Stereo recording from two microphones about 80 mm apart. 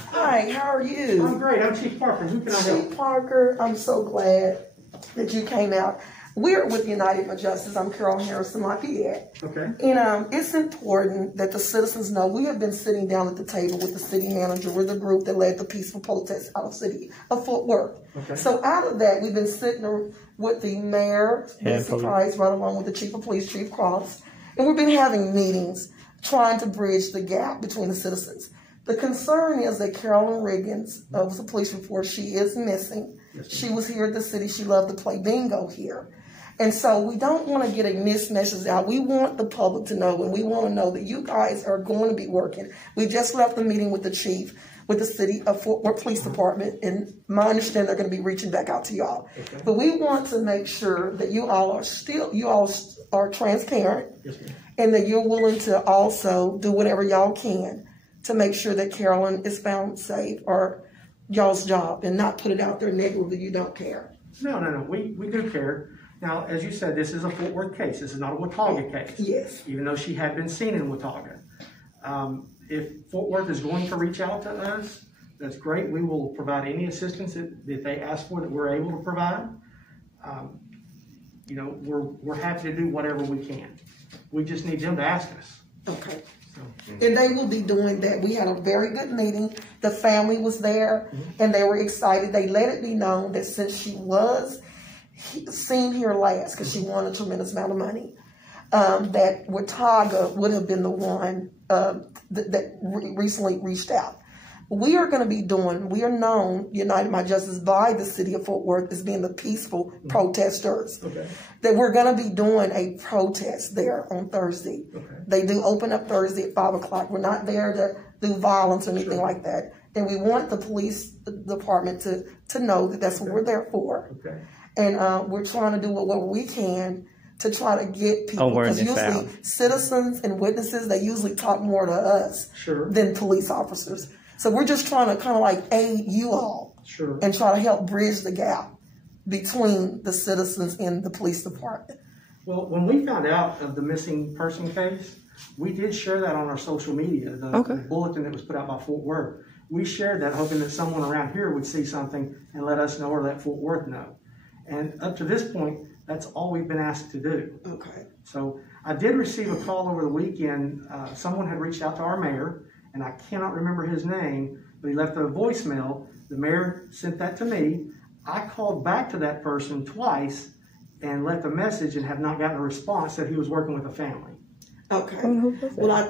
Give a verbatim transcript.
Hi, how are you? I'm great. I'm Chief Parker. Who can I help? Chief Parker, I'm so glad that you came out. We're with United for Justice. I'm Carol Harrison Lafayette. Okay. And um, it's important that the citizens know we have been sitting down at the table with the city manager. We're the group that led the peaceful protest out of city of Fort Worth. Okay. So out of that, we've been sitting with the mayor, Nancy Price, right along with the chief of police, Chief Cross, and we've been having meetings trying to bridge the gap between the citizens. The concern is that Carolyn Riggins, uh, was a police report, she is missing. Yes, she was here at the city. She loved to play bingo here. And so we don't want to get a mismessage out. We want the public to know, and we want to know that you guys are going to be working. We just left the meeting with the chief, with the city of Fort Worth Police Department, and my understanding they're going to be reaching back out to y'all. Okay. But we want to make sure that you all are still, you all are transparent, yes, and that you're willing to also do whatever y'all can to make sure that Carolyn is found safe, or y'all's job, and not put it out there negatively that you don't care. No, no, no. We, we do care. Now, as you said, this is a Fort Worth case. This is not a Watauga case. Yes. Even though she had been seen in Watauga. Um, if Fort Worth is going to reach out to us, that's great. We will provide any assistance that, that they ask for that we're able to provide. Um, you know, we're, we're happy to do whatever we can. We just need them to ask us. Okay. So. And they will be doing that. We had a very good meeting. The family was there, mm-hmm. and they were excited. They let it be known that since she was seen here last, because she won a tremendous amount of money, um, that Watauga would have been the one uh, that, that re recently reached out. We are going to be doing, we are known, United My Justice, by the city of Fort Worth as being the peaceful mm-hmm. protesters. Okay. That we're going to be doing a protest there on Thursday. Okay. They do open up Thursday at five o'clock. We're not there to do violence or anything sure. like that. And we want the police department to, to know that that's okay. what we're there for. Okay. And uh, we're trying to do what we can to try to get people, because usually out. citizens and witnesses, they usually talk more to us sure. than police officers. So we're just trying to kind of like aid you all sure. and try to help bridge the gap between the citizens and the police department. Well, when we found out of the missing person case, we did share that on our social media, the, okay. the bulletin that was put out by Fort Worth. We shared that hoping that someone around here would see something and let us know or let Fort Worth know. And up to this point, that's all we've been asked to do. Okay. So I did receive a call over the weekend. Uh, someone had reached out to our mayor, and I cannot remember his name, but he left a voicemail. The mayor sent that to me. I called back to that person twice and left a message and have not gotten a response that he was working with a family. Okay. Well, I,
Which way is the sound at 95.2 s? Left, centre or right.
Right.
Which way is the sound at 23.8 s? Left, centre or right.
Left.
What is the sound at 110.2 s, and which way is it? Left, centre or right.
A woman's voice, right.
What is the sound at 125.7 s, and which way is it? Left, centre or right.
A woman's voice, right.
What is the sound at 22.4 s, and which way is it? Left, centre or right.
A woman's voice, right.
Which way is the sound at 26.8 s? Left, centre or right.
Right.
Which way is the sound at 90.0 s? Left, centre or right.
Right.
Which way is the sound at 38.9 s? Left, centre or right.
Right.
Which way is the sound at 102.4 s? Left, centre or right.
Right.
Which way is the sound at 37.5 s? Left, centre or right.
Right.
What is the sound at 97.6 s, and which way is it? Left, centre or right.
Speech, right.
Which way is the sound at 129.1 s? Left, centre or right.
Right.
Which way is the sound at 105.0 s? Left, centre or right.
Right.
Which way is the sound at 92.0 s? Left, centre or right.
Right.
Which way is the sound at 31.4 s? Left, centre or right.
Right.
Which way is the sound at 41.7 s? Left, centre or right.
Right.